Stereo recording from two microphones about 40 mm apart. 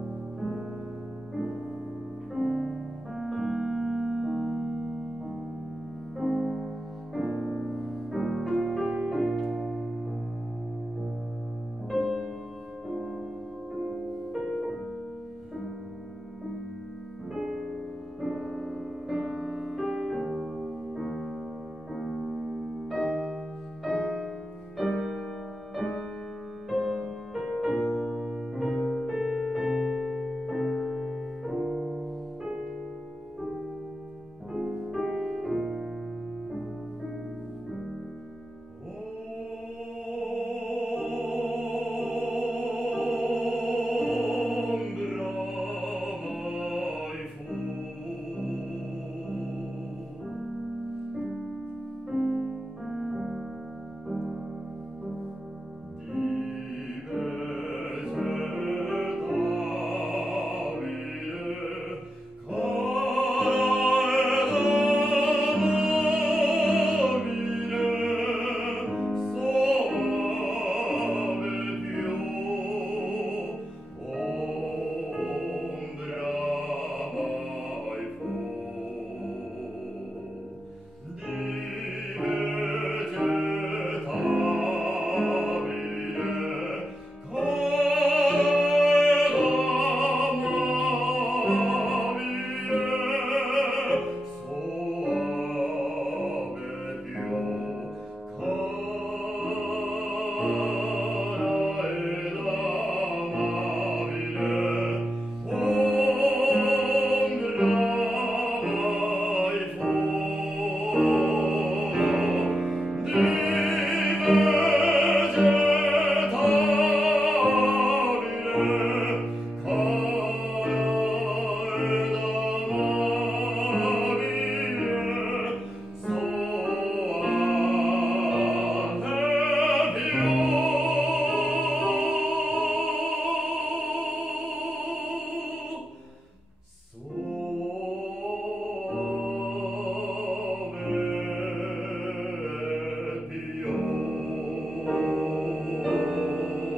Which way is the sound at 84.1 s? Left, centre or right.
Centre.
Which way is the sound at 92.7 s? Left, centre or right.
Centre.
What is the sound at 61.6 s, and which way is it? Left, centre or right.
Music, centre.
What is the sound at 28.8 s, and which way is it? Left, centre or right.
Music, centre.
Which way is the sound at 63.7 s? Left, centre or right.
Centre.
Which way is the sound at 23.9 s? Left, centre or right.
Centre.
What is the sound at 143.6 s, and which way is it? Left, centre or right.
Music, centre.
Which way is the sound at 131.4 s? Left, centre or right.
Centre.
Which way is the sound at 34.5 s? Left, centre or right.
Centre.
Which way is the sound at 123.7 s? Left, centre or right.
Centre.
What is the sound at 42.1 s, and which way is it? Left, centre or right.
Music, centre.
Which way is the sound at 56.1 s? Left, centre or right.
Centre.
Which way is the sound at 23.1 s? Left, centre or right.
Right.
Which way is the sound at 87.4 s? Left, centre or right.
Centre.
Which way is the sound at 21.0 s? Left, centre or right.
Centre.